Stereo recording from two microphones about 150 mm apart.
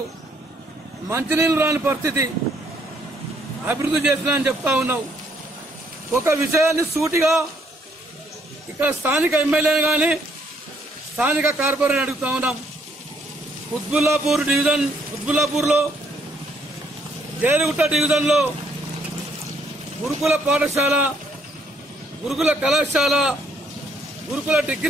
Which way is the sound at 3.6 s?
10° right (ahead or behind).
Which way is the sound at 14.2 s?
Centre (ahead or behind).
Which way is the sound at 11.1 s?
10° right (ahead or behind).